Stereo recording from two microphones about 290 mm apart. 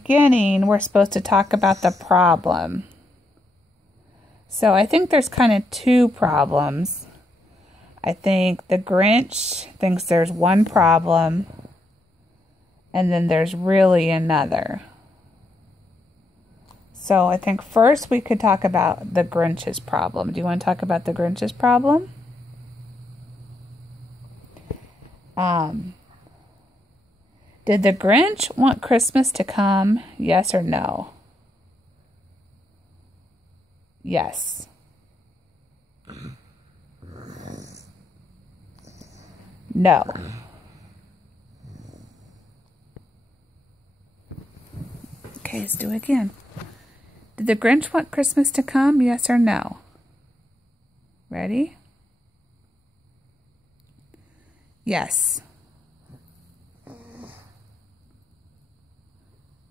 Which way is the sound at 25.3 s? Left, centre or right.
Centre.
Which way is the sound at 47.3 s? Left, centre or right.
Centre.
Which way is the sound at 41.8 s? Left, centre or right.
Centre.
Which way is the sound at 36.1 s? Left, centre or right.
Centre.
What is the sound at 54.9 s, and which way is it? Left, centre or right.
Speech, centre.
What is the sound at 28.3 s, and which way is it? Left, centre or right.
Speech, right.